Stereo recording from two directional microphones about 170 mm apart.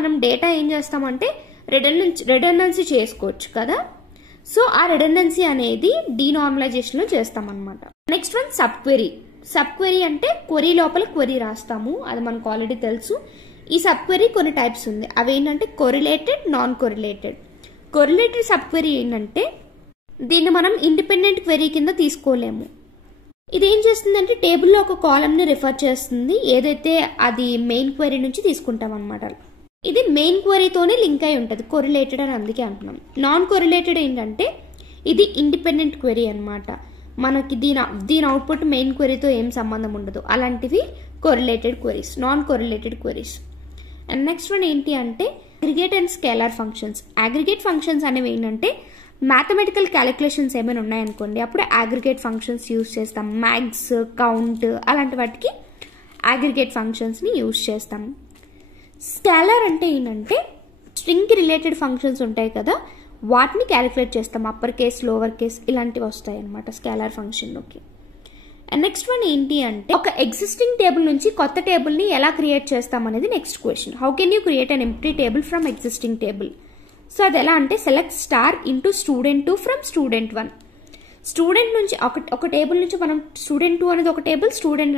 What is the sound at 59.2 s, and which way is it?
A woman's voice, 20° left (ahead or behind).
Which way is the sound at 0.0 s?
20° left (ahead or behind).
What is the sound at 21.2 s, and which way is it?
A woman's voice, 20° left (ahead or behind).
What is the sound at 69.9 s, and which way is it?
A woman's voice, 10° left (ahead or behind).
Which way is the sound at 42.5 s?
25° left (ahead or behind).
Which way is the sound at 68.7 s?
25° left (ahead or behind).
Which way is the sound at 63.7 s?
15° left (ahead or behind).